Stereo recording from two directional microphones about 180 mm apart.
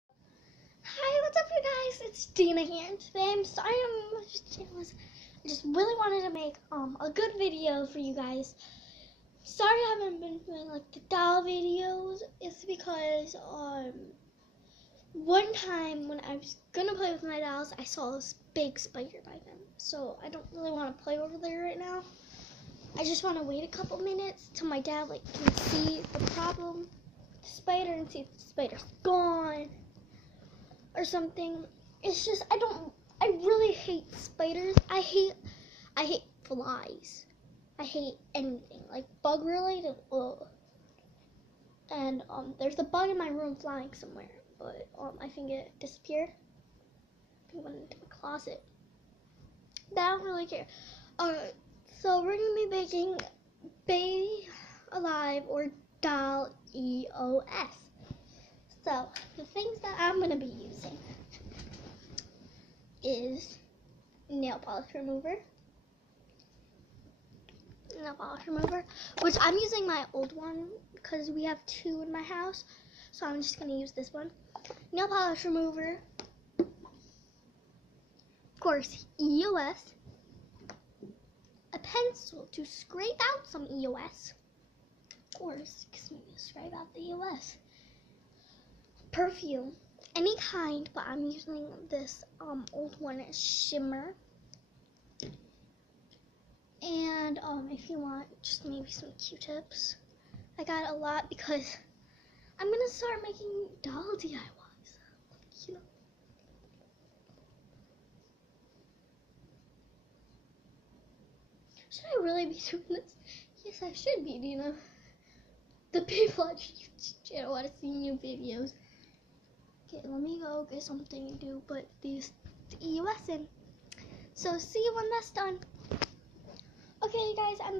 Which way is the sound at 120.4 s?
20° left (ahead or behind).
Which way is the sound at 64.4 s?
5° left (ahead or behind).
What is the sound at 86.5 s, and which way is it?
A woman's voice, 30° left (ahead or behind).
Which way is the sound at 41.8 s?
5° left (ahead or behind).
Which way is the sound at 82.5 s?
10° left (ahead or behind).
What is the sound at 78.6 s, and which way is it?
A woman's voice, 5° left (ahead or behind).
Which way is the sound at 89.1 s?
Centre (ahead or behind).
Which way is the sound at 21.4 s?
10° left (ahead or behind).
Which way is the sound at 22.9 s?
15° left (ahead or behind).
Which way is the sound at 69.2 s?
15° left (ahead or behind).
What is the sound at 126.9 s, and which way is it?
A child's voice, 20° left (ahead or behind).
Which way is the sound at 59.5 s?
15° left (ahead or behind).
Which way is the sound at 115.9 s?
5° left (ahead or behind).